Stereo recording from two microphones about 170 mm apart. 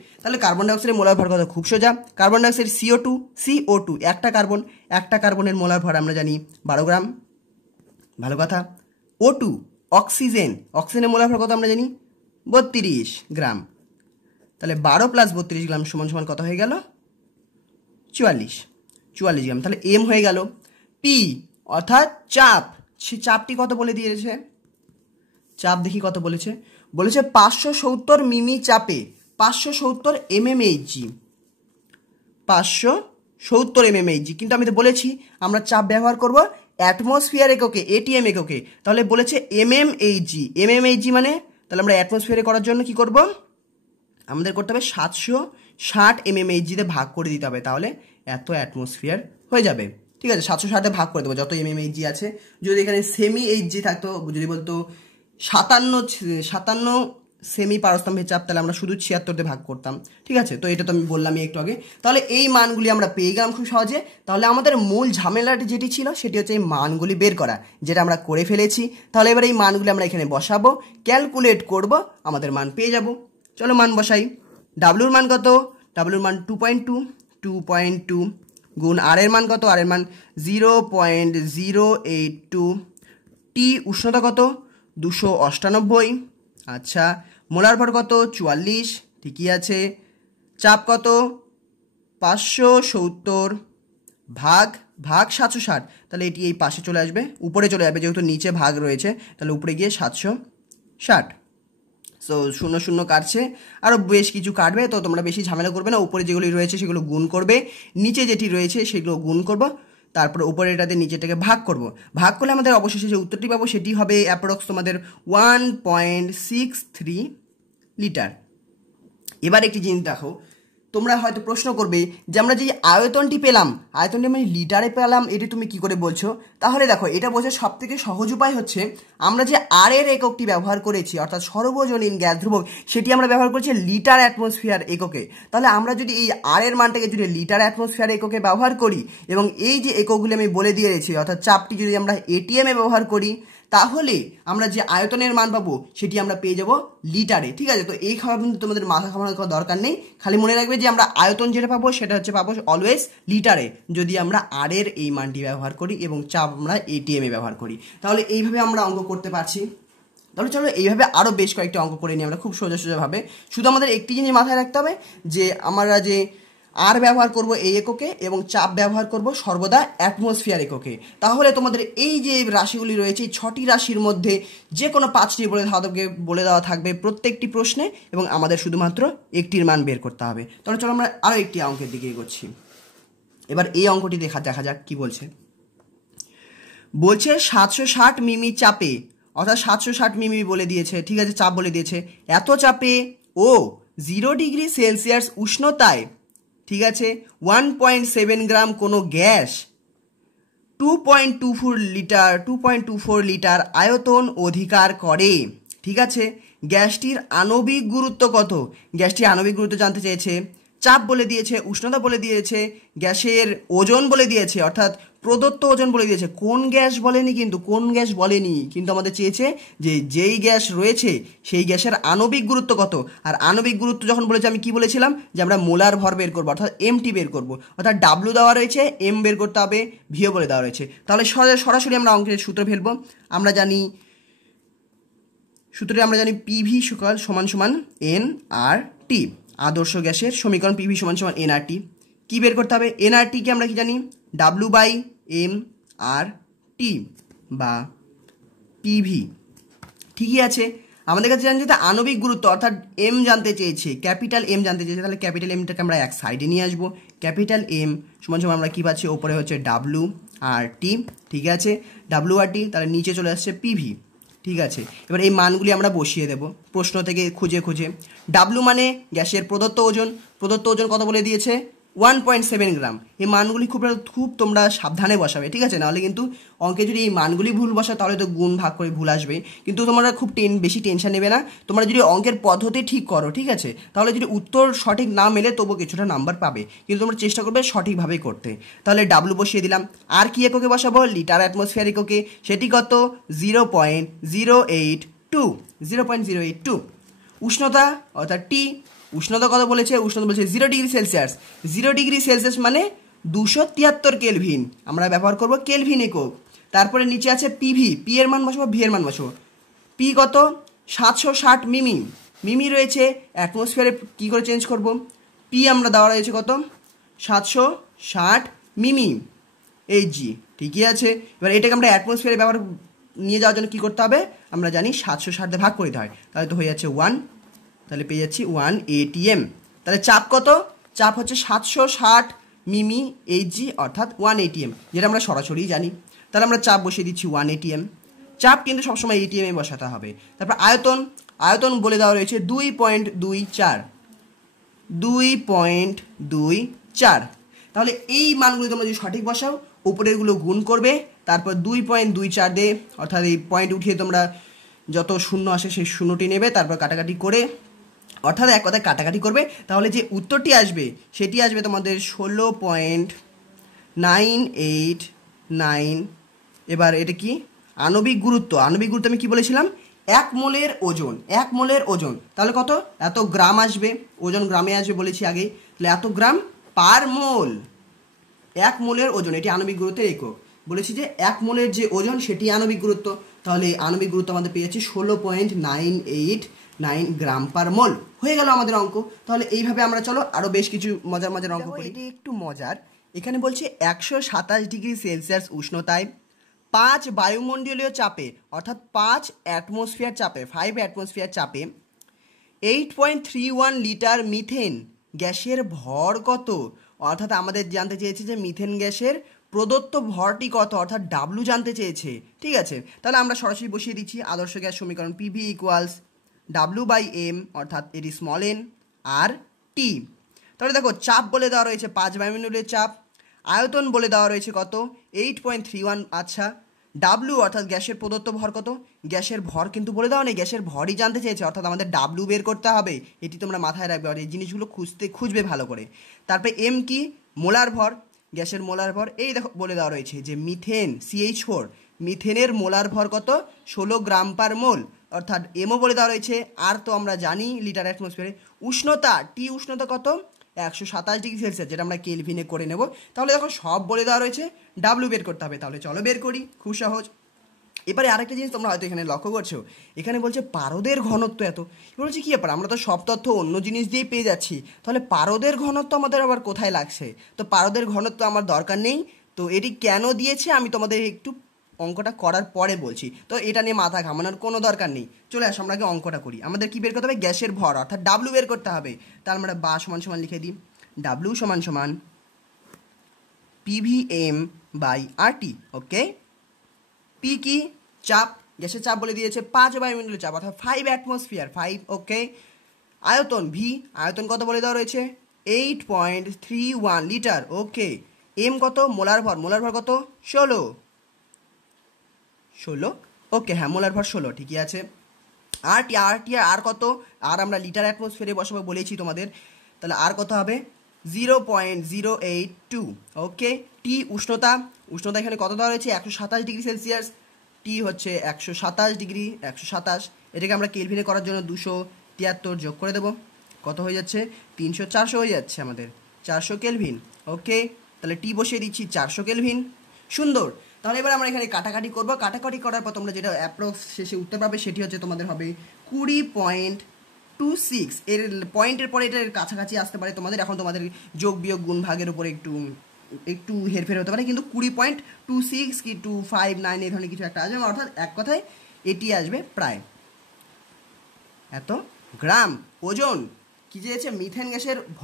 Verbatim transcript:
তাহলে carbon ডাইঅক্সাইডের molar ভর কত? খুব সোজা, carbon dioxide CO two CO two একটা কার্বন, একটা কার্বনের মোলার ভর আমরা জানি বারো গ্রাম। ভালো কথা। ও টু অক্সিজেন, অক্সিজেনের মোলার ভর কত আমরা জানি? বত্রিশ গ্রাম। তাহলে বারো প্লাস বত্রিশ গ্রাম সমান সমান কত হয়ে গেল? চুয়াল্লিশ, চুয়াল্লিশ গ্রাম। তাহলে এম হয়ে গেল। পি অর্থাৎ চাপ, সে চাপটি কত বলে দিয়েছে? চাপ দেখি কত বলেছে, বলেছে পাঁচশো সত্তর মিমি চাপে পাঁচশো সত্তর এম এম এইচ জি, পাঁচশো সত্তর এম এম এইচ জি। কিন্তু আমি তো বলেছি আমরা চাপ ব্যবহার করব অ্যাটমসফিয়ার এককে, এটিএম এককে। তাহলে বলেছে M M H G, M M H G মানে তাহলে আমরা অ্যাটমসফিয়ারে করার জন্য কি করব? আমাদের করতে হবে সাতশো ষাট এম এম এইচ জিতে ভাগ করে দিতে হবে, তাহলে এত অ্যাটমসফিয়ার হয়ে যাবে। ঠিক আছে, সাতশো ষাটে ভাগ করে দেবো যত এম এম এইচ জি আছে। যদি এখানে সেমি এইচ জি থাকতো, যদি বলতো সাতান্ন সাতান্ন সেমি পারস্তম্ভের চাপ, তাহলে আমরা শুধু ছিয়াত্তরতে ভাগ করতাম। ঠিক আছে, তো এটা তো আমি বললামই একটু আগে। তাহলে এই মানগুলি আমরা পেয়ে গেলাম খুব সহজে। তাহলে আমাদের মূল ঝামেলাটি যেটি ছিল সেটি হচ্ছে এই মানগুলি বের করা, যেটা আমরা করে ফেলেছি। তাহলে এবার এই মানগুলি আমরা এখানে বসাবো, ক্যালকুলেট করব, আমাদের মান পেয়ে যাব। চলো মান বসাই। ডাব্লিউর মান কত? ডাব্লিউর মান two point two two point two গুণ আর এর মান কত? আর এর মান zero point zero eight two. টি উষ্ণতা কত? দুশো অষ্টানব্বই। আচ্ছা, মোলার ভর কত? চুয়াল্লিশ। ঠিকই আছে। চাপ কত? পাঁচশো সত্তর ভাগ ভাগ সাতশো ষাট, তাহলে এটি এই পাশে চলে আসবে, উপরে চলে যাবে, যেহেতু নিচে ভাগ রয়েছে তাহলে উপরে গিয়ে সাতশো ষাট। সো শূন্য শূন্য কাটছে, আরও বেশ কিছু কাটবে, তো তোমরা বেশি ঝামেলা করবে না। উপরে যেগুলি রয়েছে সেগুলো গুণ করবে, নিচে যেটি রয়েছে সেগুলো গুণ করবো, তারপরে উপরে এটাতে নিচেটাকে ভাগ করব। ভাগ করলে আমাদের অবশেষে যে উত্তরটি পাবো সেটি হবে অ্যাপ্রক্স তোমাদের one point six three litre. এবার একটি জিনিস দেখো, তোমরা হয়তো প্রশ্ন করবে যে আমরা যে আয়তনটি পেলাম, আয়তনটি আমি লিটারে পেলাম, এটি তুমি কি করে বলছো? তাহলে দেখো, এটা বোঝার সব থেকে সহজ উপায় হচ্ছে আমরা যে আর এর এককটি ব্যবহার করেছি, অর্থাৎ সর্বজনীন গ্যাস ধ্রুবক, সেটি আমরা ব্যবহার করছি লিটার অ্যাটমসফিয়ার এককে। তাহলে আমরা যদি এই আর এর মানটাকে যদি লিটার অ্যাটমসফিয়ার এককে ব্যবহার করি, এবং এই যে এককগুলি আমি বলে দিয়েছি, অর্থাৎ চাপটি যদি আমরা এটিএমে ব্যবহার করি, তাহলে আমরা যে আয়তনের মান পাবো সেটি আমরা পেয়ে যাব লিটারে। ঠিক আছে, তো এই খাবার কিন্তু তোমাদের মাথা ঘামানোর কোনো দরকার নেই, খালি মনে রাখবে যে আমরা আয়তন যেটা পাবো সেটা হচ্ছে পাবো অলওয়েজ লিটারে, যদি আমরা আর এর এই মানটি ব্যবহার করি এবং চাপ আমরা এটিএমে ব্যবহার করি। তাহলে এইভাবে আমরা অঙ্ক করতে পারছি। তাহলে চলো এইভাবে আরও বেশ কয়েকটা অঙ্ক করে নিই আমরা খুব সোজা সোজাভাবে। শুধু আমাদের একটি জিনিস মাথায় রাখতে হবে যে আমরা যে আর ব্যবহার করব এই এককে এবং চাপ ব্যবহার করব সর্বদা অ্যাটমসফিয়ার এককে। তাহলে তোমাদের এই যে রাশিগুলি রয়েছে, এই ছটি রাশির মধ্যে যে কোনো পাঁচটি বলে দেওয়া থাকবে বলে দেওয়া থাকবে প্রত্যেকটি প্রশ্নে, এবং আমাদের শুধুমাত্র একটির মান বের করতে হবে। তাহলে চলো আমরা আরও একটি অঙ্কের দিকে এগোচ্ছি। এবার এই অঙ্কটি দেখা দেখা যাক কি বলছে। বলছে সাতশো ষাট মিমি চাপে, অর্থাৎ সাতশো ষাট মিমি বলে দিয়েছে, ঠিক আছে, চাপ বলে দিয়েছে, এত চাপে ও জিরো ডিগ্রি সেলসিয়াস উষ্ণতায়, ঠিক আছে, ওয়ান পয়েন্ট সেভেন গ্রাম কোনো gas two point two four litre two point two four litre আয়তন অধিকার করে। ঠিক আছে, গ্যাসটির আণবিক গুরুত্ব কত? গ্যাসটির আণবিক গুরুত্ব জানতে চেয়েছে, চাপ বলে দিয়েছে, উষ্ণতা বলে দিয়েছে, গ্যাসের ওজন বলে দিয়েছে, অর্থাৎ প্রদত্ত ওজন বলে দিয়েছে। কোন গ্যাস বলেনি, কিন্তু কোন গ্যাস বলেনি, কিন্তু আমাদের চেয়েছে যে যেই গ্যাস রয়েছে সেই গ্যাসের আণবিক গুরুত্ব কত। আর আণবিক গুরুত্ব যখন বলেছে আমি কি বলেছিলাম যে আমরা মোলার ভর বের করবো, অর্থাৎ এমটি বের করবো, অর্থাৎ ডাব্লিউ দেওয়া রয়েছে, এম বের করতে হবে, ভিও বলে দেওয়া রয়েছে। তাহলে সরাসরি আমরা অঙ্কের সূত্র ফেলবো। আমরা জানি সূত্রে আমরা জানি পিভি সকাল সমান সমান এন আর টি, আদর্শ গ্যাসের সমীকরণ পিভি সমান সমান এন আর টি। কী বের করতে হবে? এন আর টিকে আমরা কি জানি? ডাব্লিউ বাই এম আর টি বা পিভি। ঠিকই আছে, আমাদের কাছে জানি যে আণবিক গুরুত্ব অর্থাৎ এম জানতে চেয়েছে, ক্যাপিটাল এম জানতে চেয়েছে, তাহলে ক্যাপিটাল এমটাকে আমরা এক সাইডে নিয়ে আসবো। ক্যাপিটাল এম সমান সমান আমরা কী পাচ্ছি? ওপরে হচ্ছে ডাব্লিউ আর টি, ঠিক আছে, ডাব্লিউ আর টি, তাহলে নিচে চলে আসছে পিভি। ঠিক আছে, এবার এই মানগুলি আমরা বসিয়ে দেব প্রশ্ন থেকে খুঁজে খুঁজে। ডাব্লিউ মানে গ্যাসের প্রদত্ত ওজন, প্রদত্ত ওজন কত বলে দিয়েছে? One point seven gram. এই মানগুলি খুব খুব তোমরা সাবধানে বসাবে, ঠিক আছে, নাহলে কিন্তু অঙ্কে যদি এই মানগুলি ভুল বসা তাহলে তো গুণ ভাগ করে ভুল আসবে। কিন্তু তোমরা খুব টেন বেশি টেনশন নেবে না, তোমরা যদি অঙ্কের পদ্ধতি ঠিক করো, ঠিক আছে, তাহলে যদি উত্তর সঠিক না মেলে তবুও কিছুটা নাম্বার পাবে, কিন্তু তোমরা চেষ্টা করবে সঠিকভাবে করতে। তাহলে ডাব্লু বসিয়ে দিলাম। আর কি এককে বসাবো? লিটার অ্যাটমসফিয়ার এককে, সেটি কত? Zero point zero eight two zero point zero eight two উষ্ণতা অর্থাৎ টি, উষ্ণতা কত বলেছে, উষ্ণতা বলেছে zero degree Celsius. Zero degree Celsius মানে দুশো তিয়াত্তর কেলভিন, আমরা ব্যবহার করব কেলভিন একক। তারপরে নিচে আছে পিভি, পি এর মান বসাবো, ভি এর মান বসাবো। পি কত, সাতশো ষাট মিমি, মিমি রয়েছে অ্যাটমসফিয়ারে কী করে চেঞ্জ করব, পি আমরা দেওয়া রয়েছে কত, সাতশো ষাট মিমি এইচ জি, ঠিকই আছে। এবার এটাকে আমরা অ্যাটমসফিয়ারে ব্যবহার নিয়ে যাওয়ার জন্য কী করতে হবে, আমরা জানি সাতশো ষাট দিয়ে ভাগ করে দিতে হয়, তাহলে তো হয়ে যাচ্ছে ওয়ান, তাহলে পেয়ে যাচ্ছি ওয়ান এটিএম। তাহলে চাপ কত, চাপ হচ্ছে সাতশো ষাট মিমি এইচ জি অর্থাৎ ওয়ান এটিএম, যেটা আমরা সরাসরি জানি। তাহলে আমরা চাপ বসিয়ে দিচ্ছি ওয়ান এটিএম, চাপ কিন্তু সবসময় এটিএমে বসাতে হবে। তারপর আয়তন, আয়তন বলে দেওয়া রয়েছে দুই পয়েন্ট দুই চার, দুই পয়েন্ট দুই চার। তাহলে এই মানগুলো তোমরা যদি সঠিক বসাও, উপরেরগুলো গুণ করবে, তারপর দুই পয়েন্ট দুই চার দিয়ে অর্থাৎ এই পয়েন্ট উঠিয়ে তোমরা যত শূন্য আসে সেই শূন্যটি নেবে, তারপর কাটাকাটি করে অর্থাৎ এক কথায় কাটাকাটি করবে, তাহলে যে উত্তরটি আসবে সেটি আসবে তোমাদের ষোলো পয়েন্ট নাইন এইট নাইন। এবার এটা কি, আণবিক গুরুত্ব, আণবিক গুরুত্ব আমি কী বলেছিলাম, এক মোলের ওজন, এক মোলের ওজন, তাহলে কত, এত গ্রাম আসবে, ওজন গ্রামে আসবে বলেছি আগেই, তাহলে এত গ্রাম পার মোল, এক মোলের ওজন, এটি আণবিক গুরুত্বের একক। বলেছি যে এক মোলের যে ওজন সেটি আণবিক গুরুত্ব, তাহলে আণবিক গুরুত্ব আমাদের পেয়ে যাচ্ছি ষোলো পয়েন্ট নাইন এইট নাইন গ্রাম পার মোল। হয়ে গেল আমাদের অঙ্ক। তাহলে এইভাবে আমরা চলো আরও বেশ কিছু মজার মজার অঙ্ক করি। এটি একটু মজার, এখানে বলছে একশো সাতাশ ডিগ্রি সেলসিয়াস উষ্ণতায় পাঁচ বায়ুমণ্ডলীয় চাপে অর্থাৎ পাঁচ অ্যাটমসফিয়ার চাপে ফাইভ অ্যাটমসফিয়ার চাপে eight point three one litre methane গ্যাসের ভর কত, অর্থাৎ আমাদের জানতে চেয়েছে যে মিথেন গ্যাসের প্রদত্ত ভরটি কত, অর্থাৎ ডাব্লু জানতে চেয়েছে। ঠিক আছে, তাহলে আমরা সরাসরি বসিয়ে দিচ্ছি আদর্শ গ্যাস সমীকরণ, PV equals W by M অর্থাৎ এটি স্মল এন আর টি। তাহলে দেখো চাপ বলে দেওয়া রয়েছে পাঁচ বায়ুমণ্ডলীয় চাপ, আয়তন বলে দেওয়া রয়েছে কত, এইট পয়েন্ট থ্রি ওয়ান। আচ্ছা, ডাব্লু অর্থাৎ গ্যাসের প্রদত্ত ভর কত, গ্যাসের ভর কিন্তু বলে দেওয়া নেই, গ্যাসের ভরই জানতে চেয়েছে, অর্থাৎ আমাদের ডাব্লু বের করতে হবে। এটি তোমরা মাথায় রাখবে, আর এই জিনিসগুলো খুঁজতে খুঁজবে ভালো করে। তারপরে এম কি, মোলার ভর, গ্যাসের মোলার ভর, এই দেখো বলে দেওয়া রয়েছে যে মিথেন সিএইচ ফোর, মিথেনের মোলার ভর কত, ষোলো গ্রাম পার মোল, অর্থাৎ এমও বলে দেওয়া রয়েছে। আর তো আমরা জানি লিটার অ্যাটমসফিয়ারে। উষ্ণতা টি, উষ্ণতা কত, একশো সাতাশ ডিগ্রি সেলসিয়াস, যেটা আমরা কেলভিনে করে নেব। তাহলে দেখো সব বলে দেওয়া রয়েছে, ডাব্লু বের করতে হবে, তাহলে চলো বের করি, খুব সহজ। এবারে আরেকটা জিনিস তোমরা হয়তো এখানে লক্ষ্য করছো, এখানে বলছে পারদের ঘনত্ব এত, বলছি কী ব্যাপার, আমরা তো সব তথ্য অন্য জিনিস দিয়েই পেয়ে যাচ্ছি, তাহলে পারদের ঘনত্ব আমাদের আবার কোথায় লাগছে, তো পারদের ঘনত্ব আমার দরকার নেই। তো এটি কেন দিয়েছে আমি তোমাদের একটু অঙ্কটা করার পরে বলছি, তো এটা নিয়ে মাথা ঘামানোর কোনো দরকার নেই। চলে আসো আমরা আগে অঙ্কটা করি। আমাদের কি বের করতে হবে, গ্যাসের ভর অর্থাৎ ডাব্লু বের করতে হবে। তাহলে আমরা বা সমান সমান লিখে দিই, ডাব্লু সমান সমান পিভিএম বাই আরটি। ওকে, পি কি, চাপ, গ্যাসের চাপ বলে দিয়েছে পাঁচ বায়ুমণ্ডলীয় চাপ অর্থাৎ ফাইভ অ্যাটমসফিয়ার, ফাইভ। ওকে, আয়তন ভি, আয়তন কত বলে দেওয়া রয়েছে, eight point three one litre. ওকে, এম কত, মোলার ভর, মোলার ভর কত, ষোলো, ষোলো। ওকে, হ্যাঁ মোলার ভর ষোলো, ঠিকই আছে। আর টি, আর টি আর কত, আর আমরা লিটার অ্যাটমসফিয়ারে বসাবো বলেছি তোমাদের, তাহলে আর কত হবে, zero point zero eight two. ওকে, টি উষ্ণতা, উষ্ণতা এখানে কত দেওয়া রয়েছে, একশো সাতাশ ডিগ্রি সেলসিয়াস, টি হচ্ছে একশো সাতাশ ডিগ্রি, একশো সাতাশ, এটাকে আমরা কেলভিনে করার জন্য দুশো তিয়াত্তর যোগ করে দেবো, কত হয়ে যাচ্ছে, তিনশো চারশো হয়ে যাচ্ছে আমাদের, চারশো কেলভিন। ওকে, তাহলে টি বসিয়ে দিচ্ছি চারশো কেলভিন, সুন্দর। তাহলে এবার আমরা এখানে কাটাকাটি করবো, কাটাকাটি করার পর তোমরা যেটা অ্যাপ্রক্স শেষে উত্তর পাবে সেটি হচ্ছে তোমাদের হবে কুড়ি পয়েন্ট টু সিক্স। এর পয়েন্টের পরে এটার কাছাকাছি আসতে পারে তোমাদের, এখন তোমাদের যোগ বিয়োগ গুণ ভাগের উপরে একটু একটু হেরফের হতে পারে, কিন্তু কুড়ি পয়েন্ট টু সিক্স কি টু ফাইভ নাইন এই ধরনের কিছু একটা আসবে, অর্থাৎ এক কথায় এটি আসবে প্রায় এত গ্রাম। ওজন কি চেয়েছে, মিথেন গ্যাসের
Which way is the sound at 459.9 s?
40° left (ahead or behind).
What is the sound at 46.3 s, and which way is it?
Speech, 45° left (ahead or behind).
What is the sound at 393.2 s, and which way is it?
A woman's voice, 30° left (ahead or behind).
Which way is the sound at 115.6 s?
50° left (ahead or behind).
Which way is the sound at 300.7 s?
30° left (ahead or behind).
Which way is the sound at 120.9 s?
20° left (ahead or behind).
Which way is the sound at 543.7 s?
50° left (ahead or behind).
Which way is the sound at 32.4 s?
45° left (ahead or behind).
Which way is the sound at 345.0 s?
40° left (ahead or behind).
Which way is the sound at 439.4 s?
45° left (ahead or behind).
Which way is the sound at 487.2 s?
55° left (ahead or behind).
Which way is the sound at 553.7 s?
25° left (ahead or behind).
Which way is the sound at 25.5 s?
35° left (ahead or behind).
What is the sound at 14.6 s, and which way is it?
A man's voice, 45° left (ahead or behind).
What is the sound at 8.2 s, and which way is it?
A man's voice, 45° left (ahead or behind).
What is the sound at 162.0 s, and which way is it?
Speech, 30° left (ahead or behind).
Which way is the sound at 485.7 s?
55° left (ahead or behind).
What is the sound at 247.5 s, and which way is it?
Speech, 50° left (ahead or behind).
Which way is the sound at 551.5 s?
45° left (ahead or behind).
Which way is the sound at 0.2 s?
35° left (ahead or behind).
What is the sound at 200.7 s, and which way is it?
Speech, 45° left (ahead or behind).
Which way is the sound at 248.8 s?
50° left (ahead or behind).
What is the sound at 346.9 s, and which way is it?
A man's voice, 40° left (ahead or behind).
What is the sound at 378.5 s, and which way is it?
Speech, 35° left (ahead or behind).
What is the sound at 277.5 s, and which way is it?
A man's voice, 35° left (ahead or behind).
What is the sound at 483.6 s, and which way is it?
Speech, 60° left (ahead or behind).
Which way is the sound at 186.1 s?
50° left (ahead or behind).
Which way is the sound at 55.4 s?
30° left (ahead or behind).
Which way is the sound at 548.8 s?
45° left (ahead or behind).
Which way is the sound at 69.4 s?
20° left (ahead or behind).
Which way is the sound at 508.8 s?
45° left (ahead or behind).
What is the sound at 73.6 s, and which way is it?
A man's voice, 50° left (ahead or behind).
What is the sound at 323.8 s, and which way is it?
Speech, 40° left (ahead or behind).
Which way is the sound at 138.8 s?
15° left (ahead or behind).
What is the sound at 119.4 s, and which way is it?
Speech, 50° left (ahead or behind).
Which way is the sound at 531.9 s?
30° left (ahead or behind).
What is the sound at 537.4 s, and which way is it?
Speech, 50° left (ahead or behind).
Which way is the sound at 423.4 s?
50° left (ahead or behind).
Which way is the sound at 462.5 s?
40° left (ahead or behind).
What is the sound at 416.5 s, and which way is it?
Speech, 55° left (ahead or behind).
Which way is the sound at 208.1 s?
45° left (ahead or behind).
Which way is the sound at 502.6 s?
50° left (ahead or behind).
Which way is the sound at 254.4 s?
45° left (ahead or behind).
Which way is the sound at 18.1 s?
50° left (ahead or behind).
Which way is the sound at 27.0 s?
20° left (ahead or behind).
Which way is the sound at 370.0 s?
35° left (ahead or behind).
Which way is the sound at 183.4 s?
25° left (ahead or behind).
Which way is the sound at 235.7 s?
50° left (ahead or behind).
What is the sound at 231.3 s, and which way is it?
Speech, 55° left (ahead or behind).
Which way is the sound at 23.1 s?
40° left (ahead or behind).